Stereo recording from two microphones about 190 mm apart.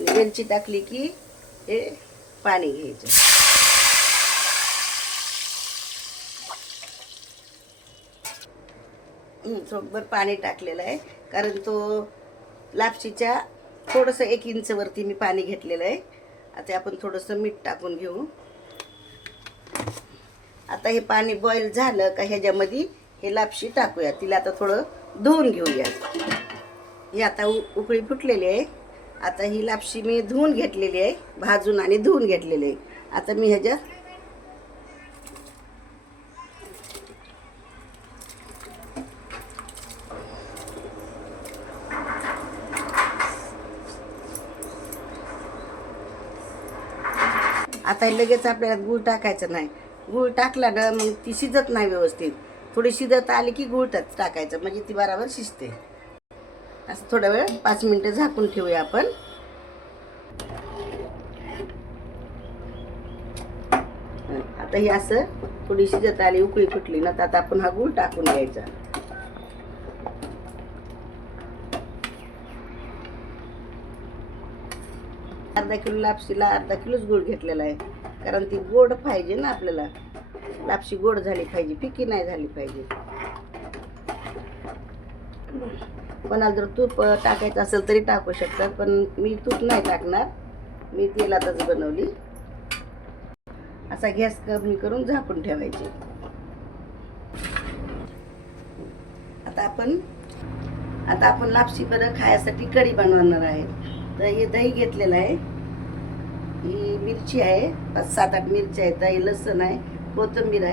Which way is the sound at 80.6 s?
15° right (ahead or behind).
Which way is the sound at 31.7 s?
10° right (ahead or behind).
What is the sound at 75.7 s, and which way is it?
Speech, 20° right (ahead or behind).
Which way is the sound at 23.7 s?
5° left (ahead or behind).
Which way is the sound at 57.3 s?
20° right (ahead or behind).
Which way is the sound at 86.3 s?
30° right (ahead or behind).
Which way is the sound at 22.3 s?
15° right (ahead or behind).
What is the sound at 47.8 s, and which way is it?
A woman's voice, 15° right (ahead or behind).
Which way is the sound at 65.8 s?
25° right (ahead or behind).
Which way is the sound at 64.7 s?
10° right (ahead or behind).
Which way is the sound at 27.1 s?
Centre (ahead or behind).